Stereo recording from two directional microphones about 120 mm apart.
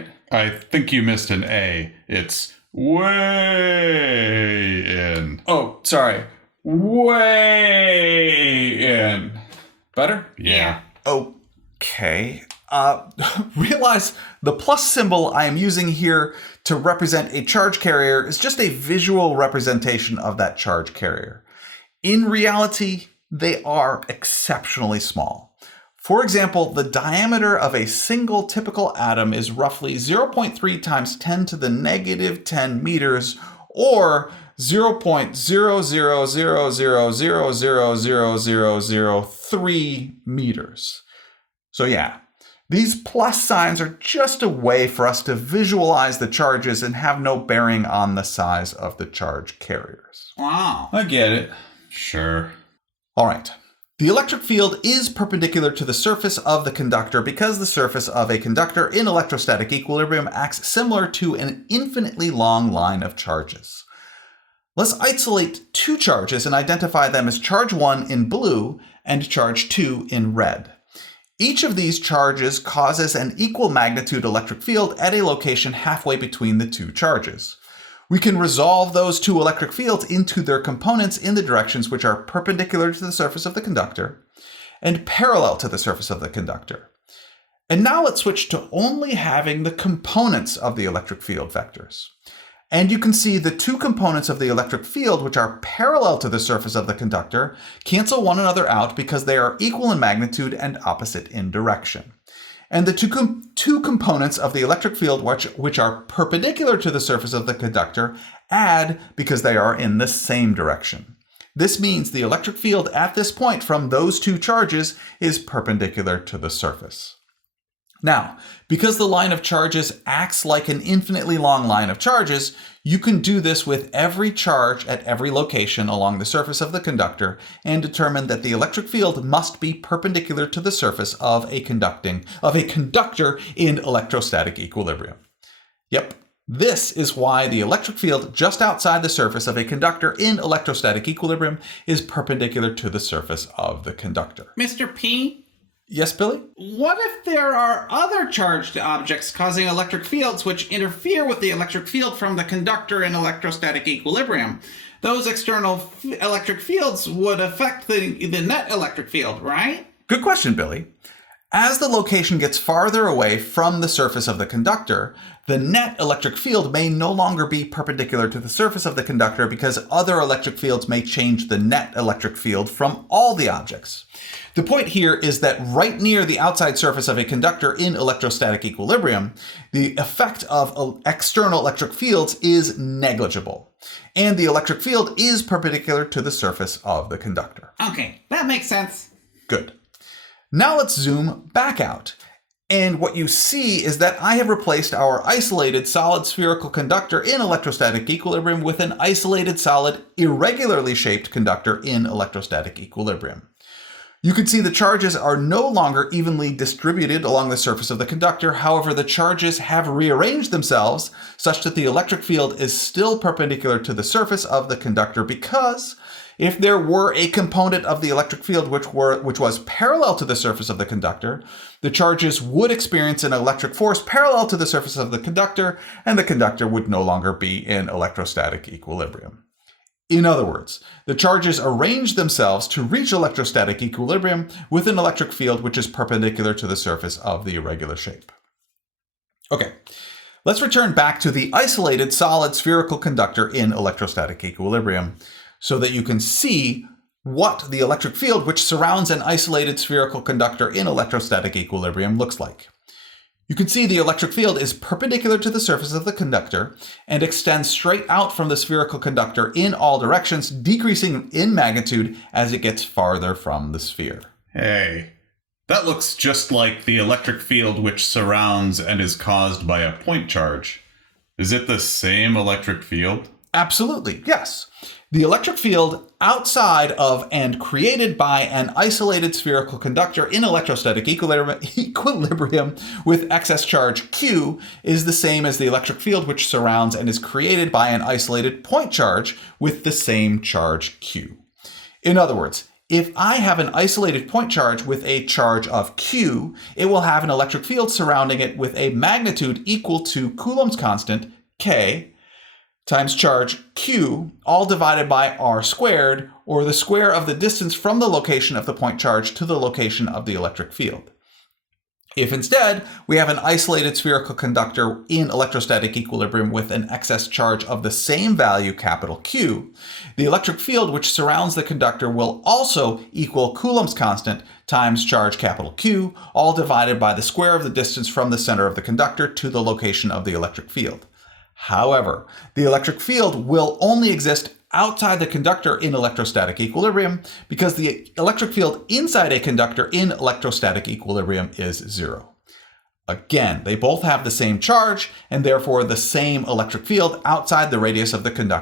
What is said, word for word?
I think you missed an A. It's way in. Oh, sorry. Way in. Better? Yeah. Okay. Uh, realize the plus symbol I am using here to represent a charge carrier is just a visual representation of that charge carrier. In reality, they are exceptionally small. For example, the diameter of a single typical atom is roughly zero point three times ten to the negative ten meters, or zero point zero zero zero zero zero zero zero zero zero three meters. So yeah, these plus signs are just a way for us to visualize the charges and have no bearing on the size of the charge carriers. Wow, I get it. Sure. All right. The electric field is perpendicular to the surface of the conductor because the surface of a conductor in electrostatic equilibrium acts similar to an infinitely long line of charges. Let's isolate two charges and identify them as charge one in blue and charge two in red. Each of these charges causes an equal magnitude electric field at a location halfway between the two charges. We can resolve those two electric fields into their components in the directions which are perpendicular to the surface of the conductor and parallel to the surface of the conductor. And now let's switch to only having the components of the electric field vectors. And you can see the two components of the electric field which are parallel to the surface of the conductor cancel one another out because they are equal in magnitude and opposite in direction. And the two, com two components of the electric field which, which are perpendicular to the surface of the conductor add because they are in the same direction. This means the electric field at this point from those two charges is perpendicular to the surface. Now, because the line of charges acts like an infinitely long line of charges, you can do this with every charge at every location along the surface of the conductor and determine that the electric field must be perpendicular to the surface of a conducting of a conductor in electrostatic equilibrium. Yep, this is why the electric field just outside the surface of a conductor in electrostatic equilibrium is perpendicular to the surface of the conductor. Mister P? Yes, Billy? What if there are other charged objects causing electric fields which interfere with the electric field from the conductor in electrostatic equilibrium? Those external f electric fields would affect the, the net electric field, right? Good question, Billy. As the location gets farther away from the surface of the conductor, the net electric field may no longer be perpendicular to the surface of the conductor because other electric fields may change the net electric field from all the objects. The point here is that right near the outside surface of a conductor in electrostatic equilibrium, the effect of external electric fields is negligible, and the electric field is perpendicular to the surface of the conductor. Okay, that makes sense. Good. Now let's zoom back out. And what you see is that I have replaced our isolated solid spherical conductor in electrostatic equilibrium with an isolated solid irregularly shaped conductor in electrostatic equilibrium. You can see the charges are no longer evenly distributed along the surface of the conductor. However, the charges have rearranged themselves such that the electric field is still perpendicular to the surface of the conductor, because if there were a component of the electric field which were which was parallel to the surface of the conductor, the charges would experience an electric force parallel to the surface of the conductor, and the conductor would no longer be in electrostatic equilibrium. In other words, the charges arrange themselves to reach electrostatic equilibrium with an electric field which is perpendicular to the surface of the irregular shape. Okay, let's return back to the isolated solid spherical conductor in electrostatic equilibrium so that you can see what the electric field which surrounds an isolated spherical conductor in electrostatic equilibrium looks like. You can see the electric field is perpendicular to the surface of the conductor and extends straight out from the spherical conductor in all directions, decreasing in magnitude as it gets farther from the sphere. Hey, that looks just like the electric field which surrounds and is caused by a point charge. Is it the same electric field? Absolutely, yes. The electric field outside of and created by an isolated spherical conductor in electrostatic equilibrium, equilibrium with excess charge Q is the same as the electric field which surrounds and is created by an isolated point charge with the same charge Q. In other words, if I have an isolated point charge with a charge of Q, it will have an electric field surrounding it with a magnitude equal to Coulomb's constant, K, times charge Q, all divided by R squared, or the square of the distance from the location of the point charge to the location of the electric field. If instead we have an isolated spherical conductor in electrostatic equilibrium with an excess charge of the same value, capital Q, the electric field which surrounds the conductor will also equal Coulomb's constant times charge capital Q, all divided by the square of the distance from the center of the conductor to the location of the electric field. However, the electric field will only exist outside the conductor in electrostatic equilibrium because the electric field inside a conductor in electrostatic equilibrium is zero. Again, they both have the same charge and therefore the same electric field outside the radius of the conductor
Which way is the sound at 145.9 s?
40° left (ahead or behind).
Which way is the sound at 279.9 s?
90° left.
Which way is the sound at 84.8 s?
45° left (ahead or behind).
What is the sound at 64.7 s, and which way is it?
Speech, 40° left (ahead or behind).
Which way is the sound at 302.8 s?
50° left (ahead or behind).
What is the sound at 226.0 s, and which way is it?
Speech, 20° left (ahead or behind).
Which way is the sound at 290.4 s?
85° left.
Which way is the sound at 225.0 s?
60° left (ahead or behind).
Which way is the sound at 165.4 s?
65° left (ahead or behind).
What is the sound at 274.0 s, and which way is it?
Speech, 30° left (ahead or behind).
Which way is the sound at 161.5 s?
35° left (ahead or behind).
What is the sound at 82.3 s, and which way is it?
Speech, 20° left (ahead or behind).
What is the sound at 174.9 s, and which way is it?
Speech, 55° left (ahead or behind).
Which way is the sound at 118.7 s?
45° left (ahead or behind).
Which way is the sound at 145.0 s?
65° left (ahead or behind).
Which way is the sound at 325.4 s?
40° left (ahead or behind).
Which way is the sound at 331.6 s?
50° left (ahead or behind).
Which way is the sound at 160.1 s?
20° left (ahead or behind).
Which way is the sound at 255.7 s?
35° left (ahead or behind).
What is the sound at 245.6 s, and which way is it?
Speech, 45° left (ahead or behind).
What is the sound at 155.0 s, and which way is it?
Speech, 60° left (ahead or behind).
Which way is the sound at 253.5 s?
55° left (ahead or behind).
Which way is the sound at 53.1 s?
35° left (ahead or behind).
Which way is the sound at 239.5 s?
45° left (ahead or behind).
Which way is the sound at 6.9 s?
45° left (ahead or behind).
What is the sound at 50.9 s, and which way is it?
Speech, 50° left (ahead or behind).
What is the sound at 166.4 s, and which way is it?
Speech, 35° left (ahead or behind).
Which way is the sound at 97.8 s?
55° left (ahead or behind).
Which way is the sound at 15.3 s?
25° left (ahead or behind).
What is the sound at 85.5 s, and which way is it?
Speech, 25° left (ahead or behind).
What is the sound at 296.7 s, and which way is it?
Speech, 40° left (ahead or behind).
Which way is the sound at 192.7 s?
25° left (ahead or behind).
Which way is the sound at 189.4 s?
25° left (ahead or behind).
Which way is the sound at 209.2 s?
60° left (ahead or behind).